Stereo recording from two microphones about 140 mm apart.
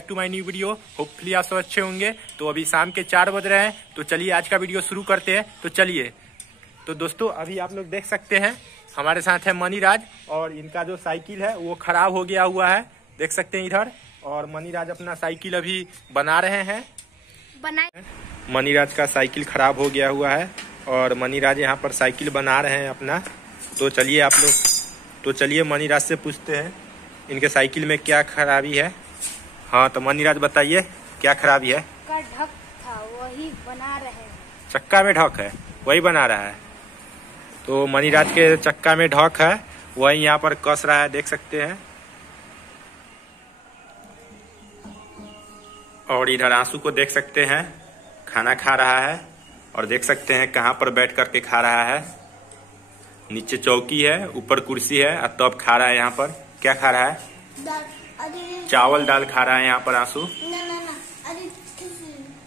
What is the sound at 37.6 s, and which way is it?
Speech, 10° left (ahead or behind).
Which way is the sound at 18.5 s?
10° left (ahead or behind).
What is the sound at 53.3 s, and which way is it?
Speech, 10° left (ahead or behind).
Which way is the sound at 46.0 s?
10° left (ahead or behind).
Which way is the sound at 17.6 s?
30° left (ahead or behind).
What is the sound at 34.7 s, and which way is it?
Speech, 10° left (ahead or behind).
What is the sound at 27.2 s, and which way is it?
Speech, 5° left (ahead or behind).